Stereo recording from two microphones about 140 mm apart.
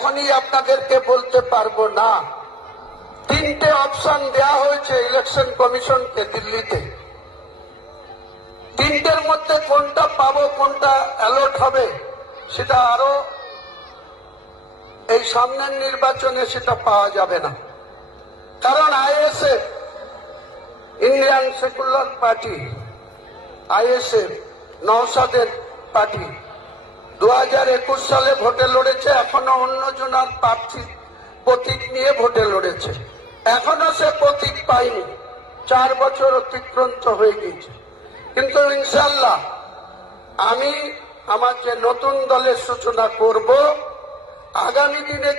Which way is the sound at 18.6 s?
35° left (ahead or behind).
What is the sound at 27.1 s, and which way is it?
A man's voice, 30° left (ahead or behind).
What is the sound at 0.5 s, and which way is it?
Music, 40° left (ahead or behind).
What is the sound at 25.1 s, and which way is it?
A man's voice, 35° left (ahead or behind).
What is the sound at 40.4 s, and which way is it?
A man's voice, 35° left (ahead or behind).